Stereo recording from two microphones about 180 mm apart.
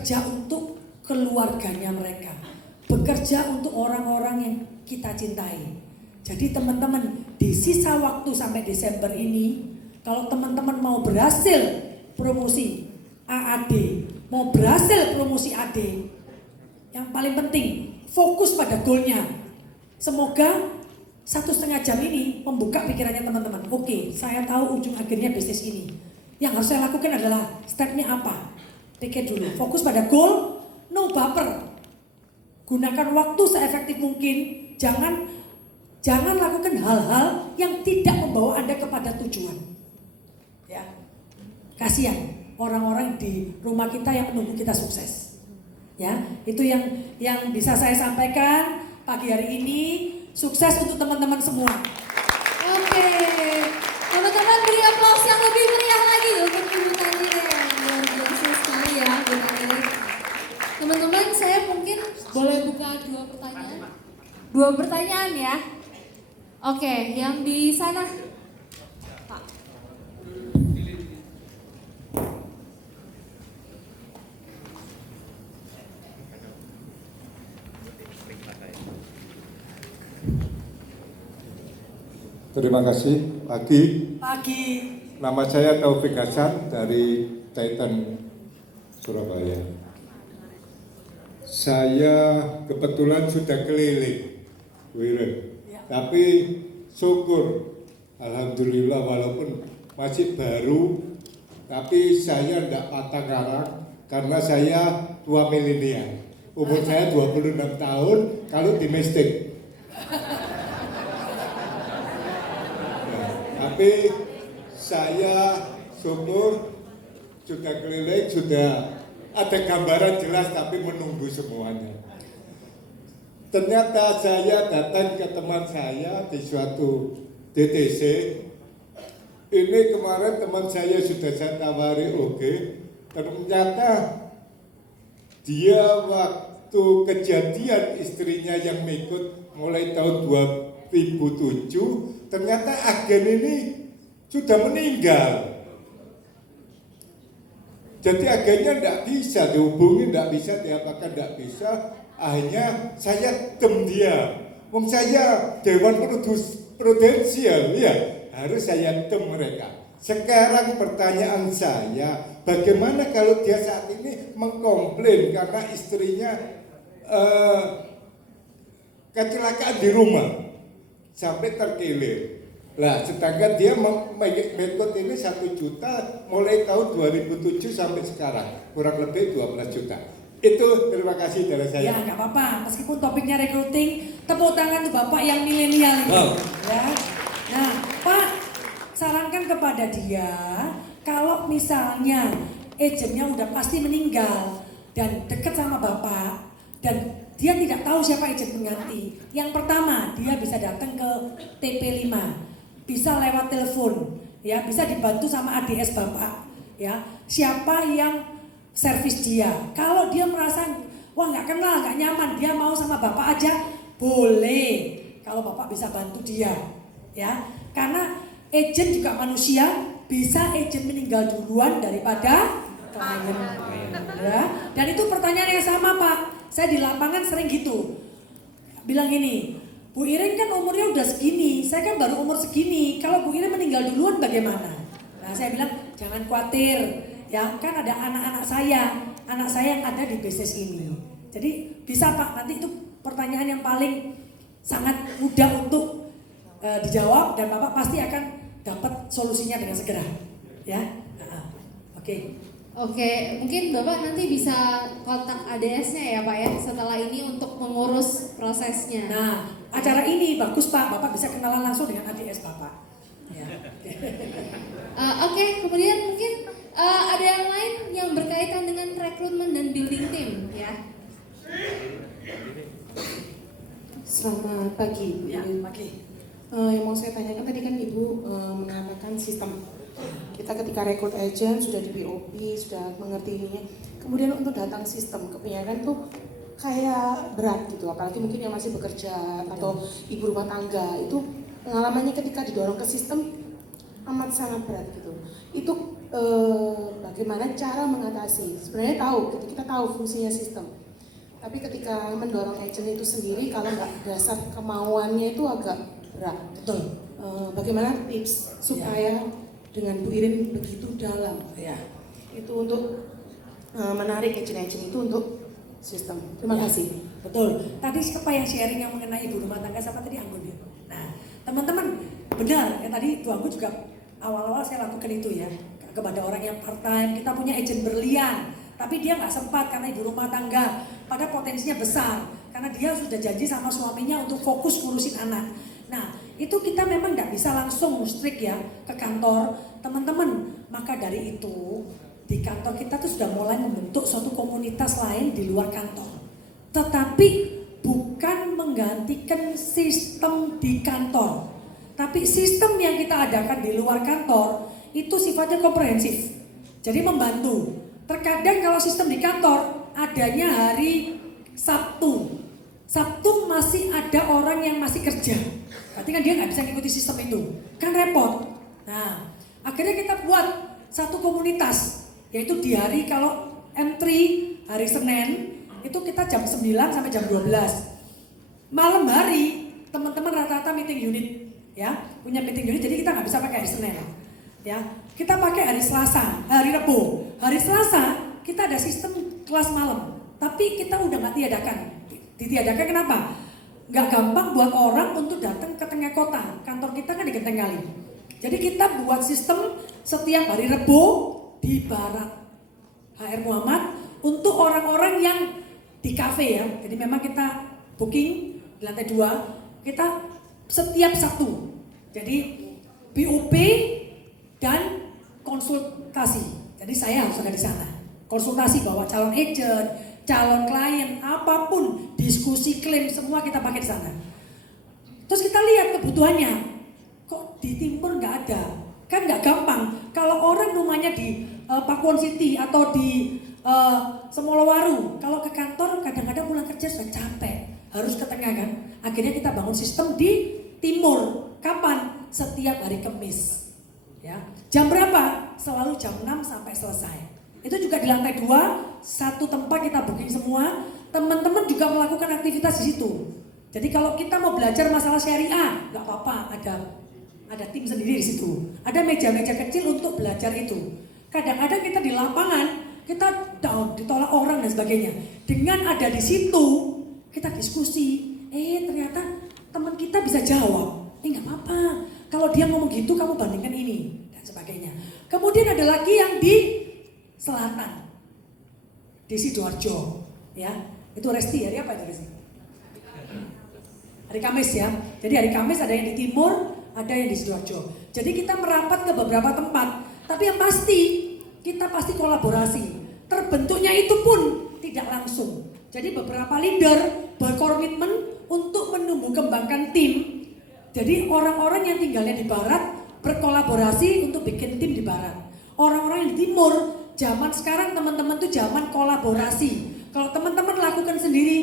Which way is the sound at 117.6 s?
50° left (ahead or behind).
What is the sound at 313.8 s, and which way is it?
A woman's voice, 15° right (ahead or behind).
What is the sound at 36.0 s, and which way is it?
A woman's voice, 50° left (ahead or behind).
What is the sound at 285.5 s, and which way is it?
A woman's voice, 30° right (ahead or behind).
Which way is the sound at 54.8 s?
60° left (ahead or behind).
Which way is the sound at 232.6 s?
50° left (ahead or behind).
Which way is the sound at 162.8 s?
50° left (ahead or behind).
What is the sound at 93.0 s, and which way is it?
A man's voice, 60° left (ahead or behind).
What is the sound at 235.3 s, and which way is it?
A woman's voice, 50° left (ahead or behind).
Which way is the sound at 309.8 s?
65° right (ahead or behind).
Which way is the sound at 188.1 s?
50° left (ahead or behind).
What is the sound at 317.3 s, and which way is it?
A woman's voice, 40° left (ahead or behind).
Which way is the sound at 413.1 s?
50° left (ahead or behind).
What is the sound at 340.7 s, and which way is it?
A woman's voice, 50° left (ahead or behind).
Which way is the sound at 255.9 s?
50° left (ahead or behind).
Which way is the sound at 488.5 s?
50° left (ahead or behind).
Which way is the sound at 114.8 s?
50° left (ahead or behind).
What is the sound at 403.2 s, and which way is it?
A woman's voice, 50° left (ahead or behind).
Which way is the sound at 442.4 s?
50° left (ahead or behind).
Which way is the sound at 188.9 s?
50° left (ahead or behind).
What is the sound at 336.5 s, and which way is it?
A woman's voice, 50° left (ahead or behind).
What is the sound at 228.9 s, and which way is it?
A woman's voice, 50° left (ahead or behind).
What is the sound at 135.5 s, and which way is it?
Speech, 50° left (ahead or behind).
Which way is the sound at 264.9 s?
50° left (ahead or behind).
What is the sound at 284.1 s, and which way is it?
A woman's voice, 15° right (ahead or behind).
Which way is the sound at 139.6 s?
50° left (ahead or behind).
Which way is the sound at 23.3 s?
50° left (ahead or behind).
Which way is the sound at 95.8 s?
50° left (ahead or behind).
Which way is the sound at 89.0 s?
40° left (ahead or behind).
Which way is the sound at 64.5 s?
15° left (ahead or behind).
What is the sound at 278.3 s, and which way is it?
Music, 65° left (ahead or behind).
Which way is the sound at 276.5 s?
50° left (ahead or behind).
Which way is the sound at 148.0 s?
50° left (ahead or behind).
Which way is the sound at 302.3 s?
25° right (ahead or behind).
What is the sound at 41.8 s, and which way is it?
A woman's voice, 50° left (ahead or behind).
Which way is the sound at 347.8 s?
50° left (ahead or behind).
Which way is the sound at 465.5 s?
50° left (ahead or behind).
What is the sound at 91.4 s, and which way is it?
Speech, 70° left (ahead or behind).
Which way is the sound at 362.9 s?
50° left (ahead or behind).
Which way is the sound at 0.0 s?
50° left (ahead or behind).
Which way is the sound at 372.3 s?
50° left (ahead or behind).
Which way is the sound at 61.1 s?
50° left (ahead or behind).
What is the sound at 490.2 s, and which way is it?
A woman's voice, 50° left (ahead or behind).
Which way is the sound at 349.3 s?
50° left (ahead or behind).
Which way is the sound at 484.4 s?
50° left (ahead or behind).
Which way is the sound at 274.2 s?
50° left (ahead or behind).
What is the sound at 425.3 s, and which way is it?
A woman's voice, 50° left (ahead or behind).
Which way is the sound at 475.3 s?
50° left (ahead or behind).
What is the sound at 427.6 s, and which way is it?
A woman's voice, 50° left (ahead or behind).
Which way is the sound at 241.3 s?
50° left (ahead or behind).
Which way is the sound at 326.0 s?
50° left (ahead or behind).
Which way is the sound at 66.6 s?
Centre (ahead or behind).